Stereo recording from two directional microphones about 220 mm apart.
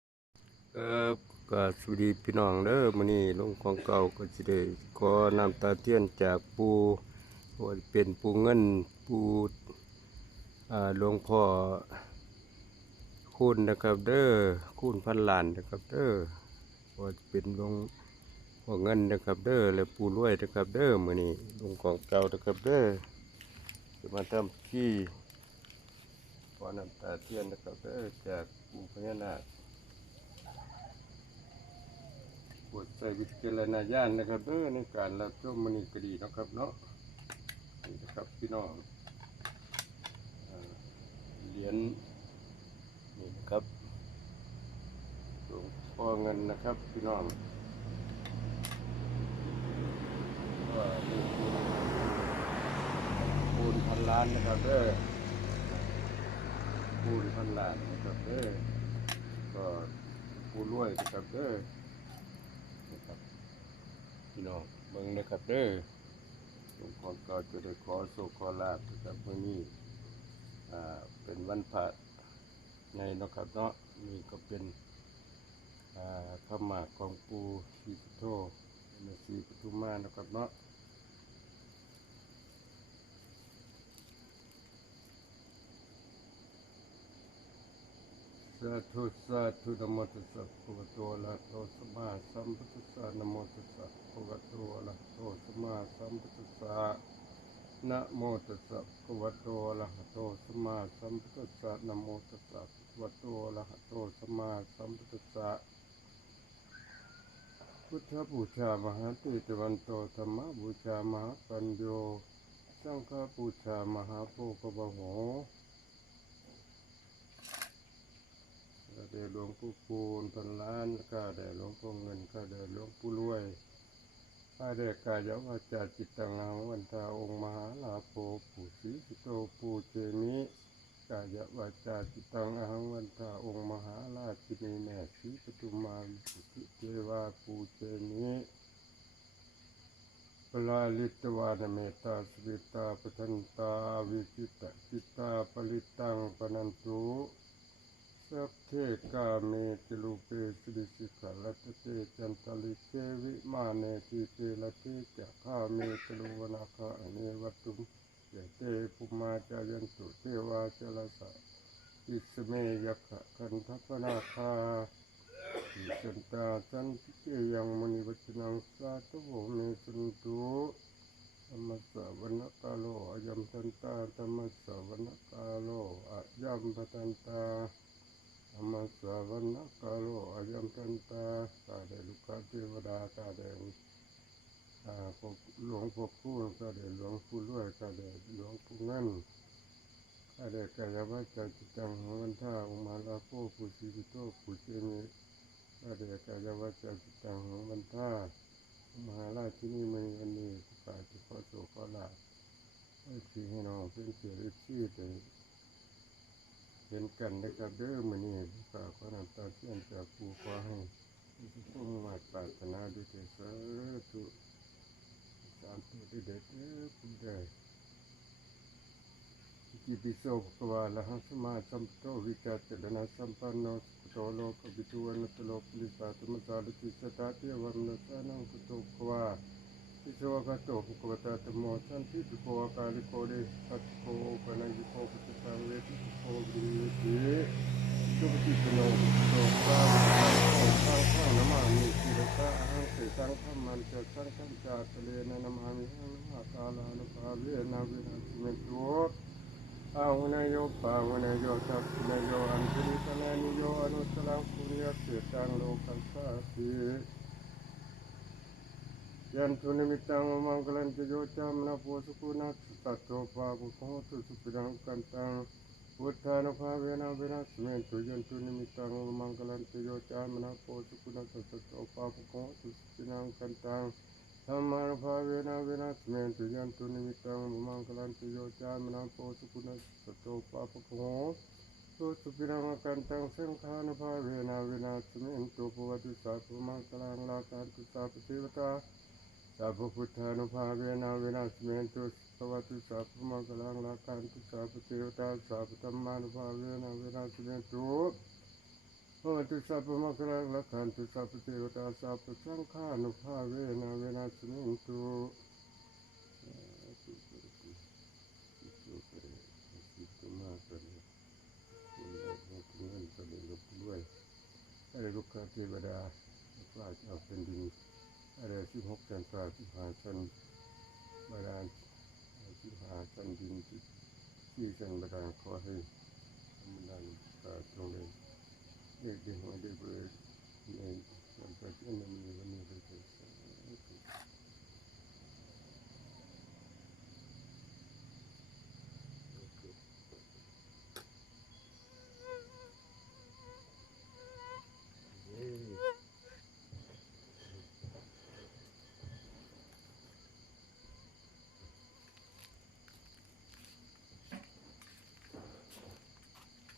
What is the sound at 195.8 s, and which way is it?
Speech, 25° right (ahead or behind).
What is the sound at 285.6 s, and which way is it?
Speech, 20° right (ahead or behind).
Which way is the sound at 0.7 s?
5° right (ahead or behind).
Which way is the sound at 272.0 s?
25° right (ahead or behind).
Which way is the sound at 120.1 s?
20° right (ahead or behind).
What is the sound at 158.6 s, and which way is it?
Speech, 25° right (ahead or behind).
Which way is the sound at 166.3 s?
25° right (ahead or behind).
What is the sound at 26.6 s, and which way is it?
Cricket, 15° right (ahead or behind).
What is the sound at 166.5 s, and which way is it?
Speech, 25° right (ahead or behind).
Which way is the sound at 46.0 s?
25° right (ahead or behind).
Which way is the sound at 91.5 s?
25° right (ahead or behind).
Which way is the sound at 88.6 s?
25° right (ahead or behind).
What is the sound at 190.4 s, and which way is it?
Speech, 25° right (ahead or behind).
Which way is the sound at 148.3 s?
25° right (ahead or behind).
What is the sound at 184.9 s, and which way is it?
Speech, 25° right (ahead or behind).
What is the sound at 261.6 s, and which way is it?
Mantra, 20° right (ahead or behind).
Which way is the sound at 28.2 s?
10° right (ahead or behind).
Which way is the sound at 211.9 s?
25° right (ahead or behind).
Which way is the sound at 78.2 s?
30° right (ahead or behind).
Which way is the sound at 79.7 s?
25° right (ahead or behind).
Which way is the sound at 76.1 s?
25° right (ahead or behind).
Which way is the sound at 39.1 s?
15° right (ahead or behind).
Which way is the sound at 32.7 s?
25° right (ahead or behind).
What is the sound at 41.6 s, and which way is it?
Speech, 25° right (ahead or behind).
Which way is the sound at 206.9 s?
25° right (ahead or behind).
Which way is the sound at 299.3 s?
20° right (ahead or behind).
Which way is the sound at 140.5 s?
25° right (ahead or behind).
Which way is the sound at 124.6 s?
25° right (ahead or behind).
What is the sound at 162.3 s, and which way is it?
Speech, 20° right (ahead or behind).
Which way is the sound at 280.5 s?
20° right (ahead or behind).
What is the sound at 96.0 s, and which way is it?
Speech, 30° right (ahead or behind).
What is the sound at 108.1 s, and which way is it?
Speech, 25° right (ahead or behind).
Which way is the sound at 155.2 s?
25° right (ahead or behind).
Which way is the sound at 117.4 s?
15° right (ahead or behind).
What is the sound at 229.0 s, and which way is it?
Speech, 20° right (ahead or behind).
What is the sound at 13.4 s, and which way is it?
Speech, 15° right (ahead or behind).